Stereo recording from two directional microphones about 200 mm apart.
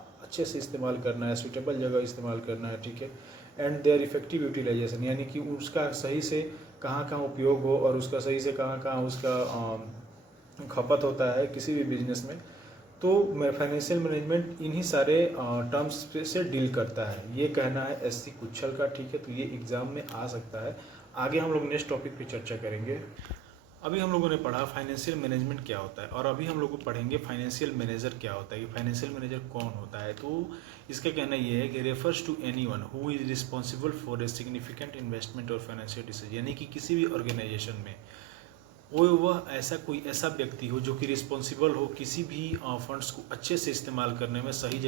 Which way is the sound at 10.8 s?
15° right (ahead or behind).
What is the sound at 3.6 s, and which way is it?
A man's voice, 20° right (ahead or behind).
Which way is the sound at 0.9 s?
15° right (ahead or behind).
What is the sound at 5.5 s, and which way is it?
Speech, 20° right (ahead or behind).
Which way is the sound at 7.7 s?
15° right (ahead or behind).